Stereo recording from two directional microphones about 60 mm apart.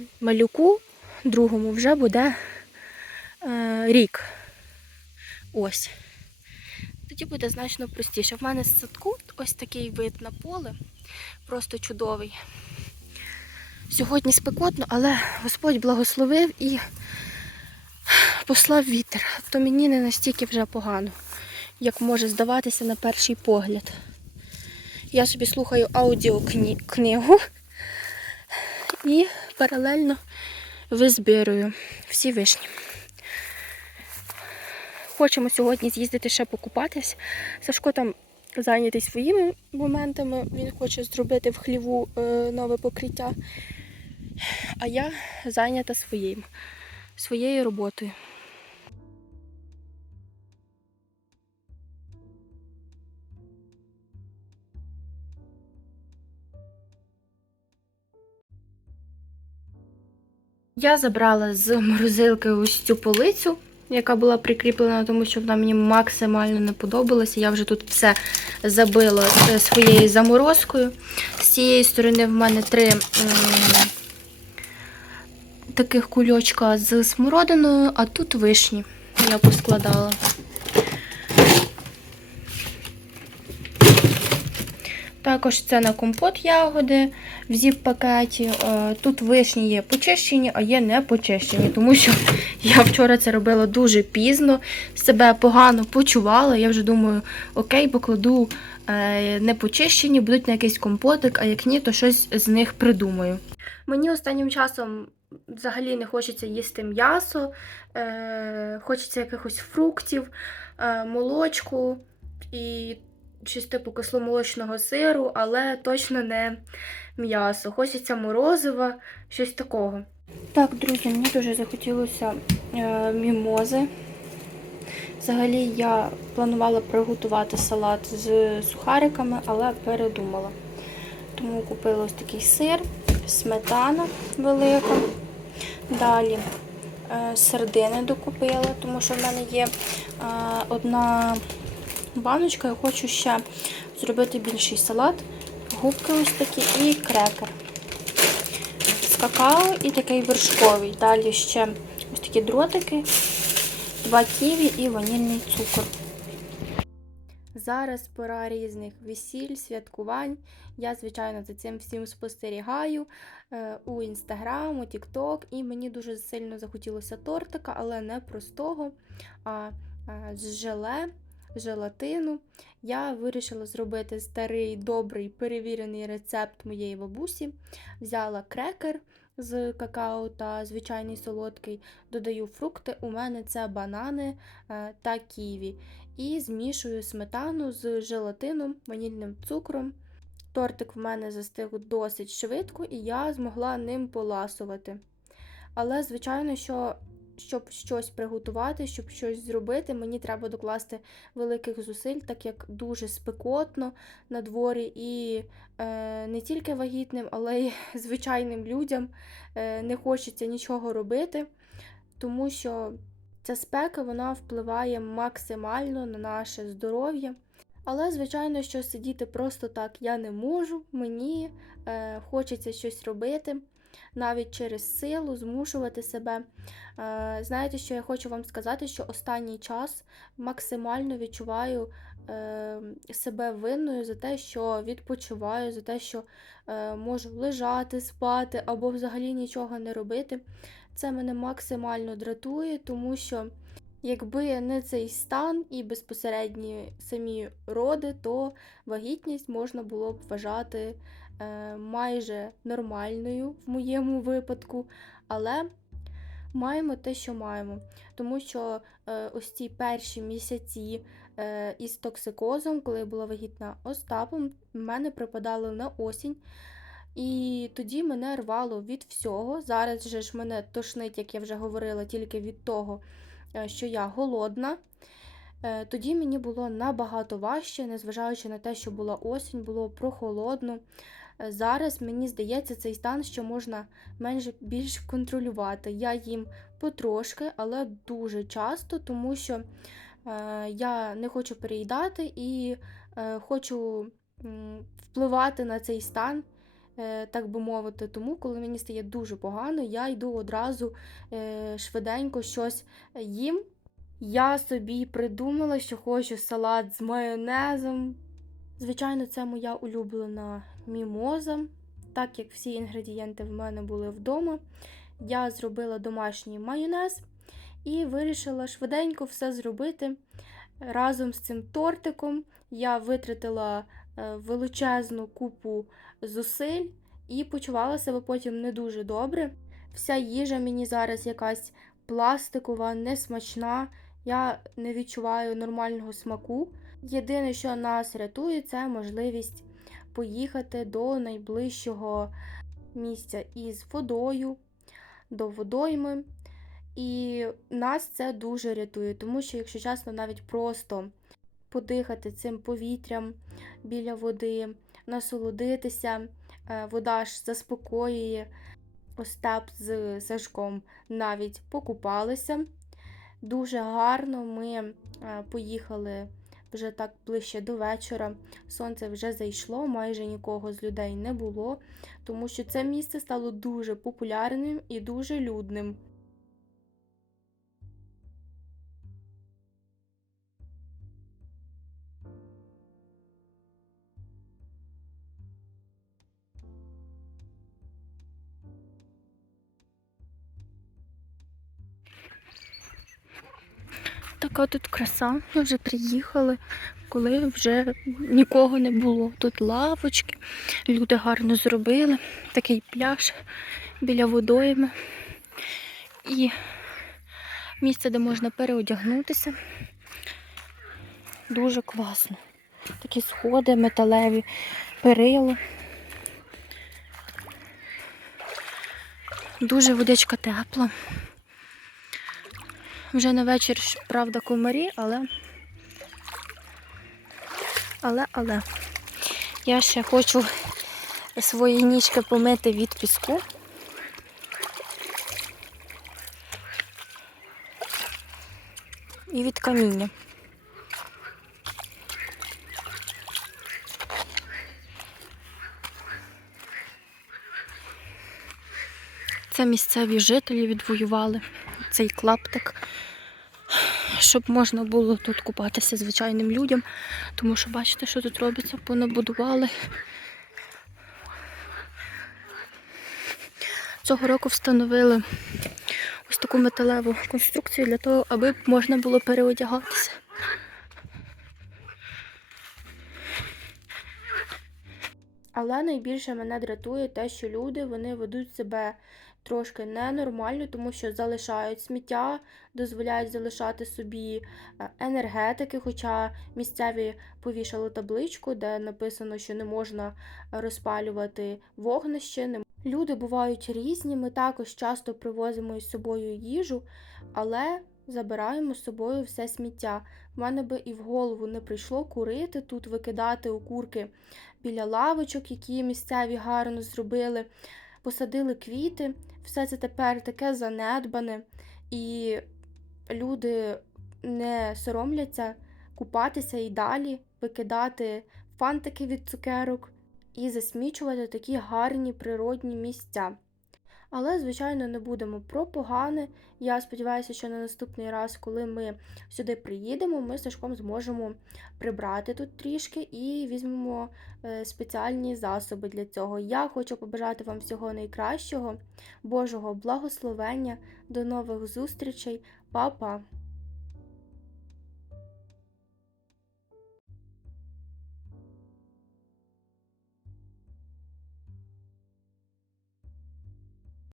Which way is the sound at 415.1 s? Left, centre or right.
Left.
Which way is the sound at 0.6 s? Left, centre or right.
Right.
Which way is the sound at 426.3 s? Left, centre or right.
Right.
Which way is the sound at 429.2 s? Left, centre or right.
Right.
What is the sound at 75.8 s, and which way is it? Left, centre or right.
Speech, centre.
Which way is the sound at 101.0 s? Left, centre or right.
Right.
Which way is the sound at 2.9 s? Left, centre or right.
Right.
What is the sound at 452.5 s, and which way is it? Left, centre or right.
Speech, right.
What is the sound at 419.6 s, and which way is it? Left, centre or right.
Speech, right.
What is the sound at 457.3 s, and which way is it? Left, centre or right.
Speech, centre.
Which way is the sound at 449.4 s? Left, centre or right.
Centre.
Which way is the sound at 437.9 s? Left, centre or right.
Right.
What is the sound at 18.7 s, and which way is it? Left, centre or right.
Speech, right.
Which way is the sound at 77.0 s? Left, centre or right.
Right.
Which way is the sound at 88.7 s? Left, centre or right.
Right.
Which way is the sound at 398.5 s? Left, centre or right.
Centre.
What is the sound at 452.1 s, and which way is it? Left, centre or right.
Speech, right.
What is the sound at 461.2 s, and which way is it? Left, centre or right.
Music, right.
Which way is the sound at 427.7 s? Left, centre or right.
Right.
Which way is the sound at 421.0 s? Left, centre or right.
Centre.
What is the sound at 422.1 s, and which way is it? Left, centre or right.
Music, centre.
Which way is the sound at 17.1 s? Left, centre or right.
Right.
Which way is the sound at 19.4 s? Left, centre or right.
Right.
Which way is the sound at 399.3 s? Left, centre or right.
Right.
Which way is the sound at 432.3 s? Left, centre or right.
Right.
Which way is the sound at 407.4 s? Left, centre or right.
Centre.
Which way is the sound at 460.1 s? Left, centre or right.
Right.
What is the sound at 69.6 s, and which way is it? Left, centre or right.
Speech, centre.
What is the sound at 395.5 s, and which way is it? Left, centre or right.
Speech, right.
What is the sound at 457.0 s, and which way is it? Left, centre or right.
Speech, centre.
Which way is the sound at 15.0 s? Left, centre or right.
Right.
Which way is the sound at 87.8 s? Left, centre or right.
Right.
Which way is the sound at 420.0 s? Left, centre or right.
Right.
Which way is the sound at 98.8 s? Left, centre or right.
Right.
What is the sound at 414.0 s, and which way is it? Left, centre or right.
Speech, left.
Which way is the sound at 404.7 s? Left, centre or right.
Right.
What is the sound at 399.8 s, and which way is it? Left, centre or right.
Speech, centre.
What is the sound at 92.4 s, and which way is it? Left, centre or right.
Speech, centre.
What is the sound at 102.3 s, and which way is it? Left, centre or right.
Speech, right.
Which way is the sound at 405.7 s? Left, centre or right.
Centre.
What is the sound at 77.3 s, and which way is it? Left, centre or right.
Speech, right.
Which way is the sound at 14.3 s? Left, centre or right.
Right.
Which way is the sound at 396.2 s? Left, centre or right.
Right.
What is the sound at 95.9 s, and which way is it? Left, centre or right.
Speech, right.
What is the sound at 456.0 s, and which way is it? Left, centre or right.
Speech, right.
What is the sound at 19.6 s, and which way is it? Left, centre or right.
Speech, right.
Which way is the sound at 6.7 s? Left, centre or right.
Centre.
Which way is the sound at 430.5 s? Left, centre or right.
Right.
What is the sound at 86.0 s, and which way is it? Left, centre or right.
Speech, centre.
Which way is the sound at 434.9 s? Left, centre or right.
Right.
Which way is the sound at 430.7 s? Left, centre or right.
Right.